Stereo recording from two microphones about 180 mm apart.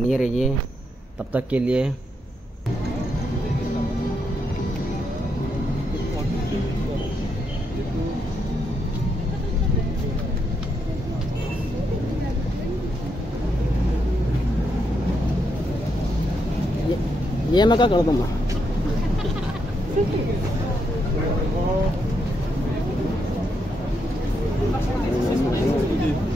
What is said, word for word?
नहीं रहिए तब तक के लिए ये, ये मैं क्या कर दूँगा।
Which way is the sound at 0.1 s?
5° right (ahead or behind).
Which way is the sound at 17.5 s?
25° left (ahead or behind).